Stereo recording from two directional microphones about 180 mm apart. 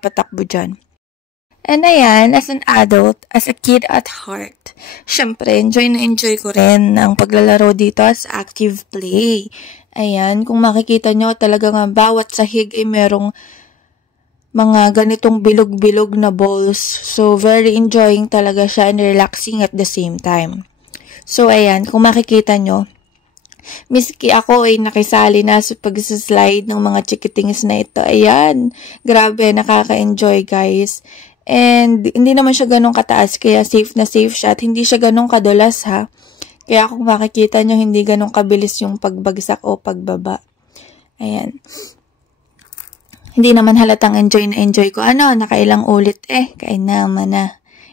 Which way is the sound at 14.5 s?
30° left (ahead or behind).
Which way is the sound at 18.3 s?
45° left (ahead or behind).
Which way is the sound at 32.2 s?
40° left (ahead or behind).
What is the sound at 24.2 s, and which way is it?
Speech, 40° left (ahead or behind).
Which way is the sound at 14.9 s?
50° left (ahead or behind).